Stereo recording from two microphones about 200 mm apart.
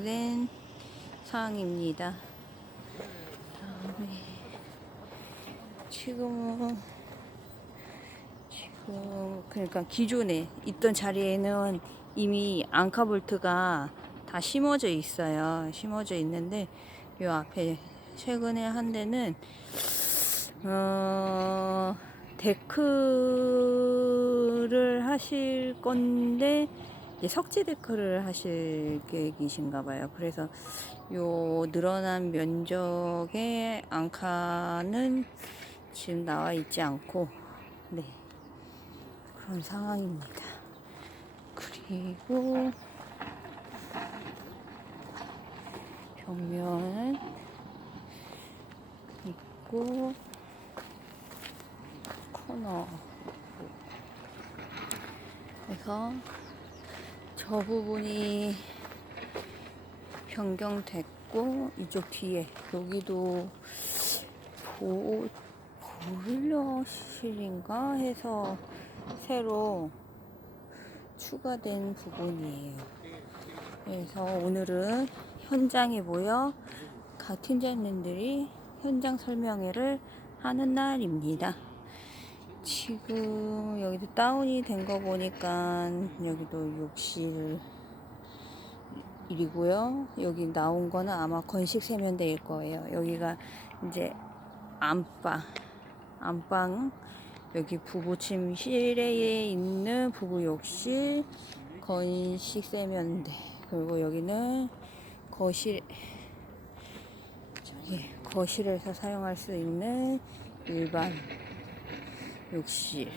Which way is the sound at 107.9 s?
15° left (ahead or behind).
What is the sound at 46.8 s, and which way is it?
Speech, 5° right (ahead or behind).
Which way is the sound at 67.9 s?
10° left (ahead or behind).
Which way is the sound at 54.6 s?
55° right (ahead or behind).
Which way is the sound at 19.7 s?
5° left (ahead or behind).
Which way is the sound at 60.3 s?
5° left (ahead or behind).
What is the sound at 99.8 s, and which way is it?
Speech, 10° left (ahead or behind).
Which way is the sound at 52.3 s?
10° left (ahead or behind).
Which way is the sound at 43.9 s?
15° right (ahead or behind).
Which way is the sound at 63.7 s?
10° left (ahead or behind).